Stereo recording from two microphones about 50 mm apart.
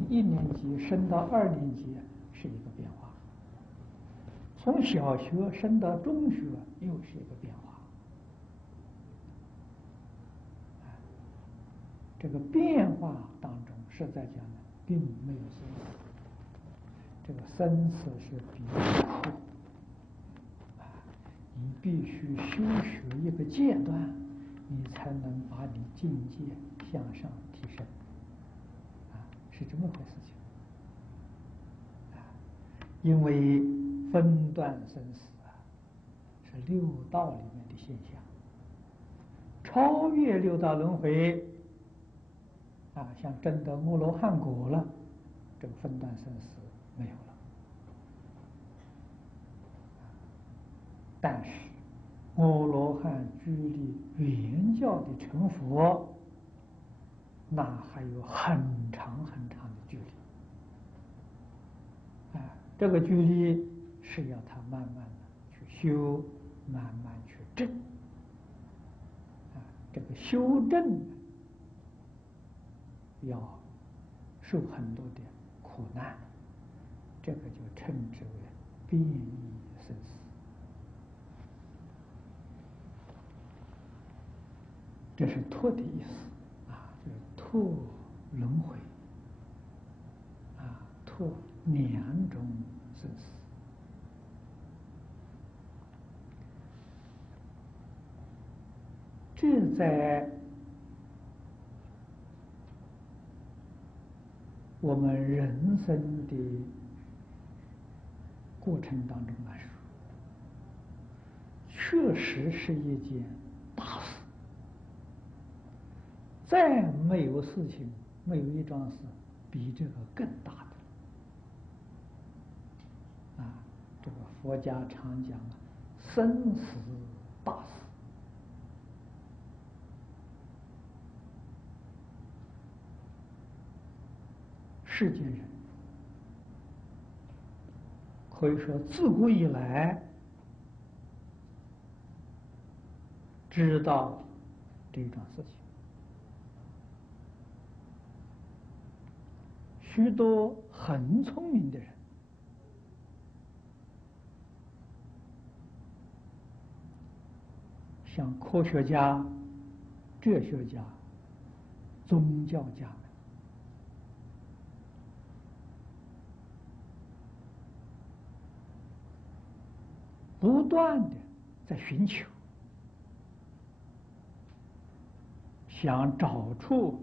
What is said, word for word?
一年级升到二年级是一个变化，从小学升到中学又是一个变化。这个变化当中，实在讲呢，并没有生死。这个生死是比较苦啊，你必须修学一个阶段，你才能把你境界向上提升啊，是这么回事情啊。因为分段生死啊，是六道里面的现象，超越六道轮回。啊，像证得阿罗汉果了，这个分段生死没有了。但是阿罗汉距离原教的成佛，那还有很长很长的距离。啊，这个距离是要他慢慢的去修，慢慢去证。啊，这个修证要受很多的苦难，这个就称之为变异生死。这是脱的意思啊，就是脱轮回啊，脱两种生死。这在我们人生的过程当中来说，确实是一件大事。再没有事情，没有一桩事比这个更大的。啊，这个佛家常讲啊，生死大事。世间人可以说自古以来知道这一桩事情，许多很聪明的人像科学家、哲学家、宗教家们，不断的在寻求，想找出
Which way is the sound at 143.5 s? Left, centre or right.
Right.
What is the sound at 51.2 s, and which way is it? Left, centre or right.
Speech, right.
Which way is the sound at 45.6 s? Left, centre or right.
Right.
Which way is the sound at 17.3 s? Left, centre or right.
Right.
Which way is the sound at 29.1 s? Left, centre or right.
Right.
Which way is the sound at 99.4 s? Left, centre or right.
Right.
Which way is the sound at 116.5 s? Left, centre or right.
Right.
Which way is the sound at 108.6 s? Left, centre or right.
Right.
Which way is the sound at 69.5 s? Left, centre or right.
Right.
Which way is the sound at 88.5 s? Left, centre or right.
Right.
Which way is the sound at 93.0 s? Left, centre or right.
Right.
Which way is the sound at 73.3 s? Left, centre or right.
Right.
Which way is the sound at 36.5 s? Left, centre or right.
Right.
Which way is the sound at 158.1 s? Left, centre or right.
Right.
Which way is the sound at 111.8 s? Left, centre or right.
Right.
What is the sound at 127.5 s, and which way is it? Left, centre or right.
Plop, right.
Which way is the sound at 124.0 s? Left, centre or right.
Right.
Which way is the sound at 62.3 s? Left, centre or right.
Right.